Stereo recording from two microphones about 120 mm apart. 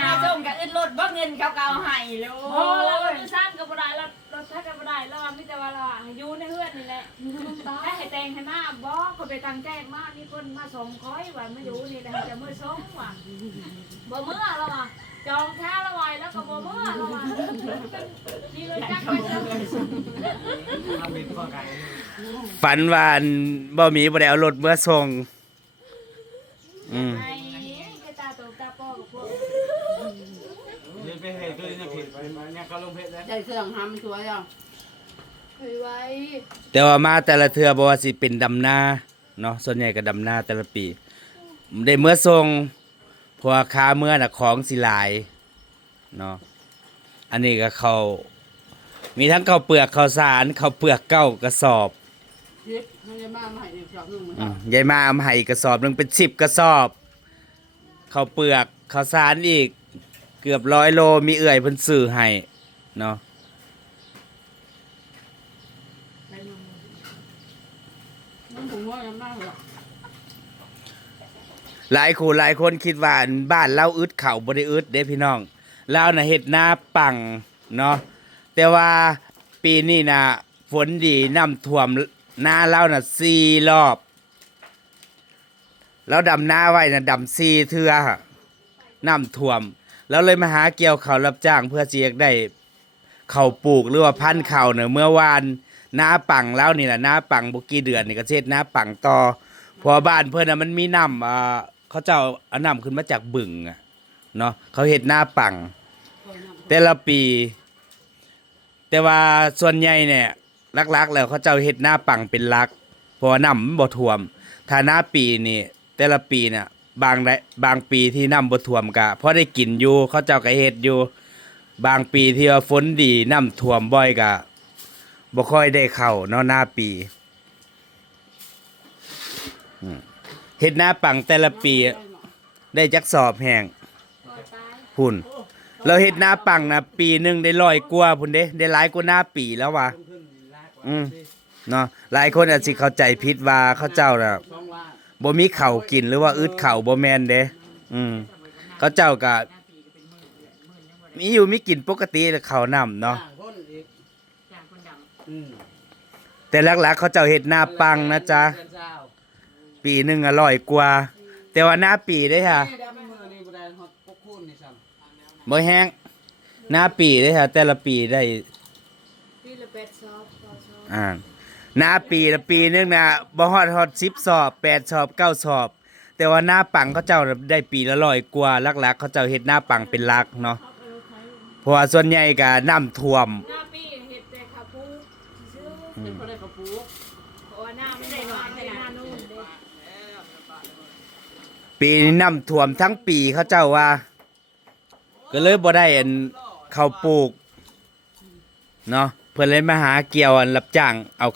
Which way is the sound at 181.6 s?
35° right (ahead or behind).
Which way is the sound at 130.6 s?
35° right (ahead or behind).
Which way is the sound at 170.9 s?
25° right (ahead or behind).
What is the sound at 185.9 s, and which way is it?
Music, 20° right (ahead or behind).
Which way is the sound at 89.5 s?
35° right (ahead or behind).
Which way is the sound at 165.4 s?
35° right (ahead or behind).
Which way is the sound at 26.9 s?
15° right (ahead or behind).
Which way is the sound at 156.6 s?
25° right (ahead or behind).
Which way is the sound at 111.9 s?
40° right (ahead or behind).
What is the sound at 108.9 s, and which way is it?
A man's voice, 45° right (ahead or behind).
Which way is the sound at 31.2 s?
10° left (ahead or behind).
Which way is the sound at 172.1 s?
25° right (ahead or behind).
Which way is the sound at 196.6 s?
20° right (ahead or behind).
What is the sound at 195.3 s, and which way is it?
A man's voice, 45° right (ahead or behind).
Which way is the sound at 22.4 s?
15° right (ahead or behind).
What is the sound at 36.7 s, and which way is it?
A man's voice, 45° right (ahead or behind).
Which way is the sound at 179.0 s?
40° right (ahead or behind).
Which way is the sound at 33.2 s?
20° right (ahead or behind).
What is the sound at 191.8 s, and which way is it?
Speech, 25° right (ahead or behind).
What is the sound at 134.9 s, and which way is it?
A man's voice, 25° right (ahead or behind).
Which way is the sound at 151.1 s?
35° right (ahead or behind).